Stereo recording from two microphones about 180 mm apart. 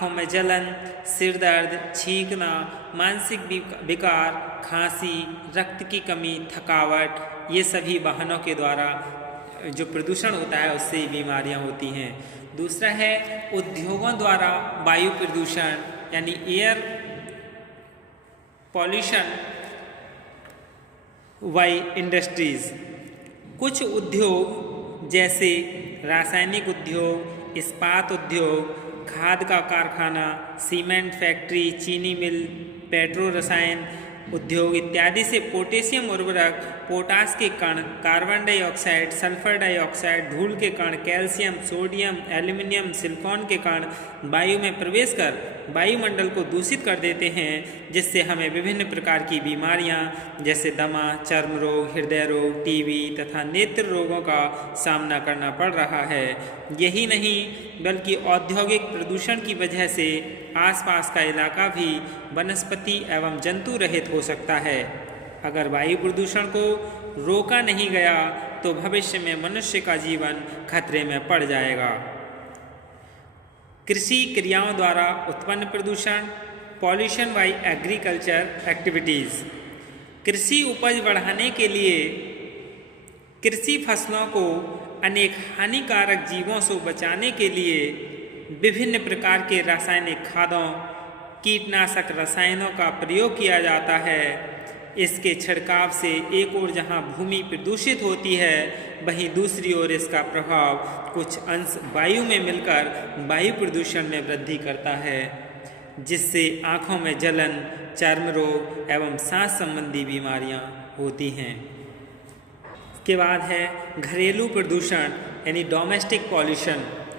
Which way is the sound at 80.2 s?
45° right (ahead or behind).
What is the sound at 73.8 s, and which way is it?
Speech, 45° right (ahead or behind).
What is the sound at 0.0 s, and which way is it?
A man's voice, 50° right (ahead or behind).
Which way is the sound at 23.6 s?
45° right (ahead or behind).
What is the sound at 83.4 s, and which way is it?
Speech, 45° right (ahead or behind).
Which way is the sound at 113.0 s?
50° right (ahead or behind).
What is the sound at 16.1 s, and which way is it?
A man's voice, 50° right (ahead or behind).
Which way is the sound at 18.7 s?
55° right (ahead or behind).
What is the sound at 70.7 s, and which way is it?
Speech, 50° right (ahead or behind).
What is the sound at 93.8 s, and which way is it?
A man's voice, 50° right (ahead or behind).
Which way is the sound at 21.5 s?
45° right (ahead or behind).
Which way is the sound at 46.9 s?
50° right (ahead or behind).